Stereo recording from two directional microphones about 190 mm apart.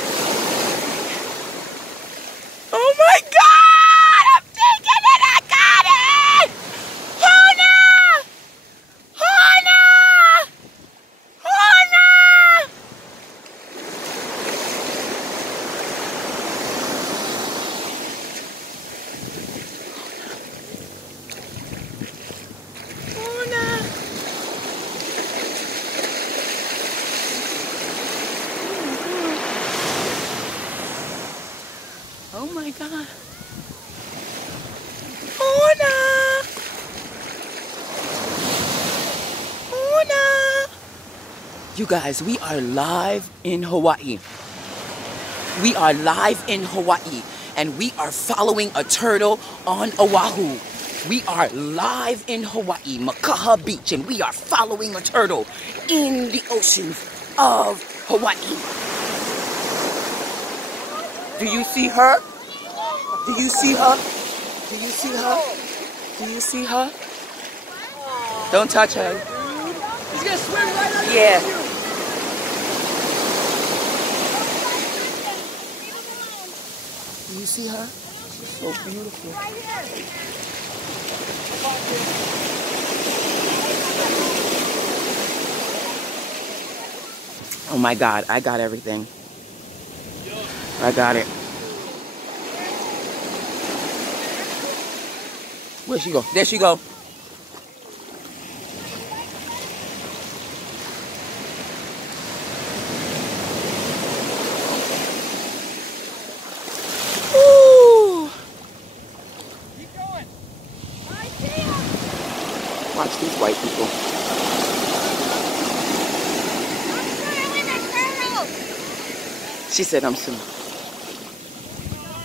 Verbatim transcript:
Oh my God! I'm thinking it! I got it! Hona! Hona! Hona! Hona! Oh my God. Hona! Hona! You guys, we are live in Hawaii. We are live in Hawaii and we are following a turtle on Oahu. We are live in Hawaii, Makaha Beach, and we are following a turtle in the oceans of Hawaii. Do you see her? Do you see her? Do you see her? Do you see her? Don't touch her. He's gonna swim right under yeah. you. Do you see her? She's so beautiful. Right here. Oh my God, I got everything. I got it. Where'd she go? There she go. Ooh. Keep going. I see him. Watch these white people. I'm swimming with a turtle. She said I'm swimming.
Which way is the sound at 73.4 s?
25° right (ahead or behind).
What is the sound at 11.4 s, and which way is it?
Cat, centre (ahead or behind).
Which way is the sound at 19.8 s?
50° right (ahead or behind).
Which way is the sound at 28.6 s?
5° left (ahead or behind).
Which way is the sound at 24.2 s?
55° right (ahead or behind).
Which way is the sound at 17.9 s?
40° right (ahead or behind).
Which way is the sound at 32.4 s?
5° right (ahead or behind).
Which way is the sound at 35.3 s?
Centre (ahead or behind).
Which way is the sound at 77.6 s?
20° right (ahead or behind).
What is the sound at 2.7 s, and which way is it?
Screaming, centre (ahead or behind).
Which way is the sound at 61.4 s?
10° right (ahead or behind).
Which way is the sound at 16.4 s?
15° right (ahead or behind).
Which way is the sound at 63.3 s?
15° right (ahead or behind).